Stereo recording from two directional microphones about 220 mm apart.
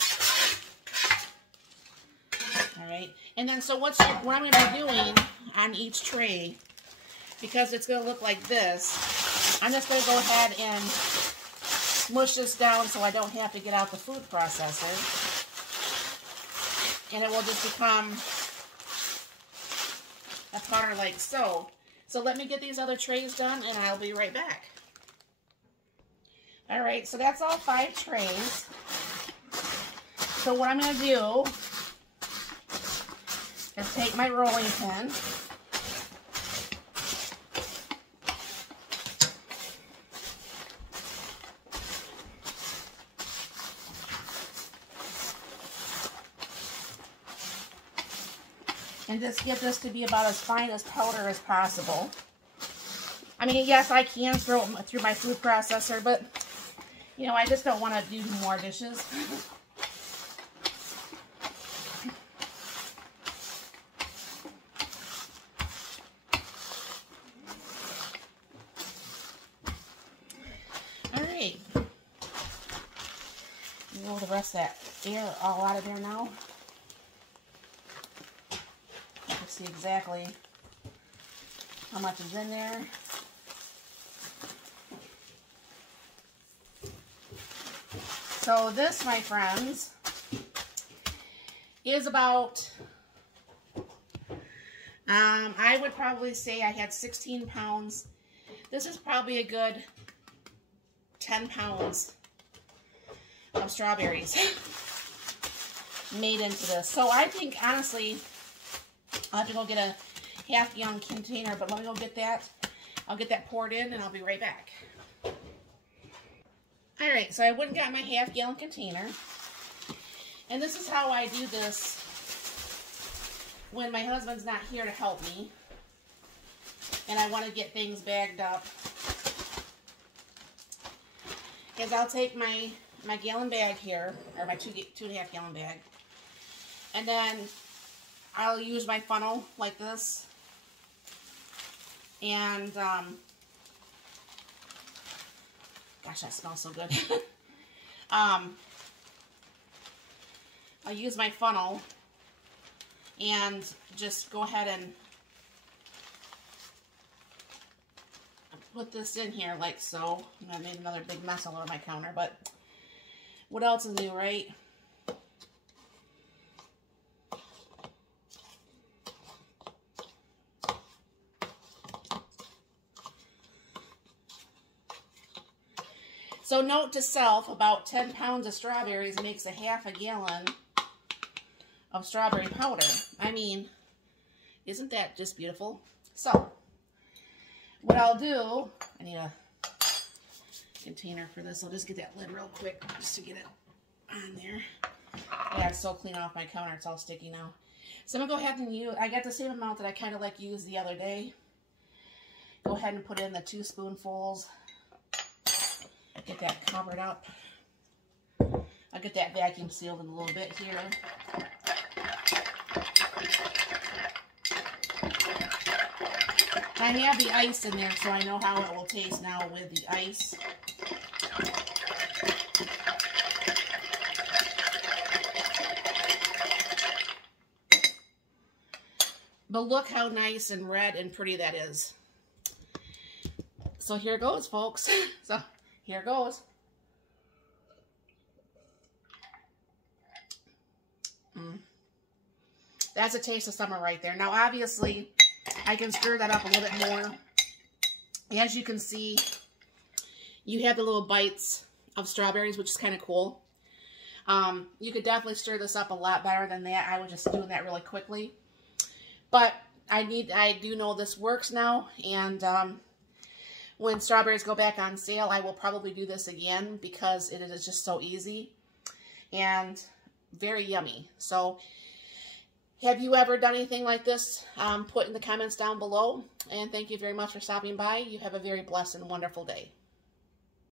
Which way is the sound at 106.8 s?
25° right (ahead or behind).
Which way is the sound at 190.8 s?
35° right (ahead or behind).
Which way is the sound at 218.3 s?
20° right (ahead or behind).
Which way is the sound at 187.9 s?
15° right (ahead or behind).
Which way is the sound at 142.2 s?
25° right (ahead or behind).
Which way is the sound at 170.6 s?
Centre (ahead or behind).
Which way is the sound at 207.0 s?
25° right (ahead or behind).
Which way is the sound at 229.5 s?
25° right (ahead or behind).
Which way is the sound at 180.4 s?
Centre (ahead or behind).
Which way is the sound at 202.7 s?
20° right (ahead or behind).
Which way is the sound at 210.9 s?
5° right (ahead or behind).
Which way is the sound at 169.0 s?
5° right (ahead or behind).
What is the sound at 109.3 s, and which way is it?
Speech, 25° right (ahead or behind).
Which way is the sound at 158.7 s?
25° right (ahead or behind).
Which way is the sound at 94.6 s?
45° right (ahead or behind).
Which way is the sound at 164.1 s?
25° right (ahead or behind).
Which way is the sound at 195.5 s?
20° right (ahead or behind).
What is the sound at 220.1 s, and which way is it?
Dishes, 5° right (ahead or behind).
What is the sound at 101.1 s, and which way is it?
A woman's voice, 30° right (ahead or behind).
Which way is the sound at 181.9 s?
25° right (ahead or behind).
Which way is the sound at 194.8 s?
10° right (ahead or behind).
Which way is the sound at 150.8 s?
25° right (ahead or behind).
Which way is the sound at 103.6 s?
30° right (ahead or behind).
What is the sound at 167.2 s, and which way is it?
Stir, 5° right (ahead or behind).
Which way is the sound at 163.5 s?
20° right (ahead or behind).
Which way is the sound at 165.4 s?
5° right (ahead or behind).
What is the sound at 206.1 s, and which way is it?
Speech, centre (ahead or behind).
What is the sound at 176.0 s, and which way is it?
Speech, 25° right (ahead or behind).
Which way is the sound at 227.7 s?
5° right (ahead or behind).